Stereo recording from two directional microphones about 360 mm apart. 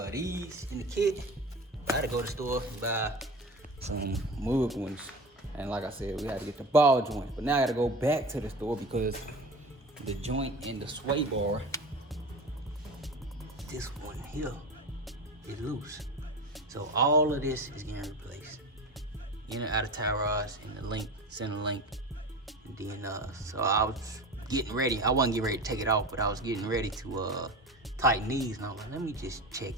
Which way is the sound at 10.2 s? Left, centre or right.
Right.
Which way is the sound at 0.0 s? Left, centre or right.
Centre.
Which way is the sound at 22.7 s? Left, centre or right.
Centre.